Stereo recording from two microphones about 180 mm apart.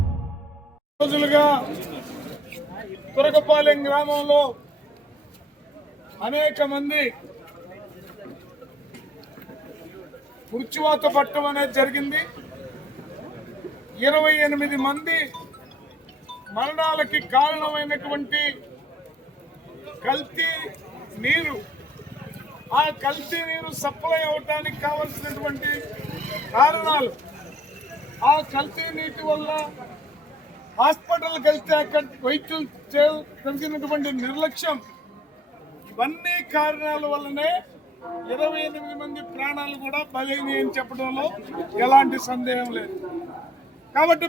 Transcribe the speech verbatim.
రోజులుగా తురకపాలెం గ్రామంలో అనేక మంది మృత్యువాత పట్టడం అనేది జరిగింది. ఇరవై ఎనిమిది మంది మరణాలకి కారణమైనటువంటి కల్తీ నీరు, ఆ కల్తీ నీరు సప్లై అవటానికి కావలసినటువంటి కారణాలు, ఆ కల్తీ నీటి వల్ల హాస్పిటల్కి వెళ్తే అక్కడ వైద్యులు తెలిసినటువంటి నిర్లక్ష్యం, ఇవన్నీ కారణాల వల్లనే ఇరవై ఎనిమిది మంది ప్రాణాలు కూడా బలైనవి అని చెప్పడంలో ఎలాంటి సందేహం లేదు. కాబట్టి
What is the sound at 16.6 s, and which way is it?
A man's voice, 10° left (ahead or behind).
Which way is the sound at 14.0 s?
15° left (ahead or behind).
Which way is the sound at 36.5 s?
20° left (ahead or behind).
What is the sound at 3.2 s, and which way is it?
A man's voice, centre (ahead or behind).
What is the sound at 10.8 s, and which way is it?
A man's voice, 20° left (ahead or behind).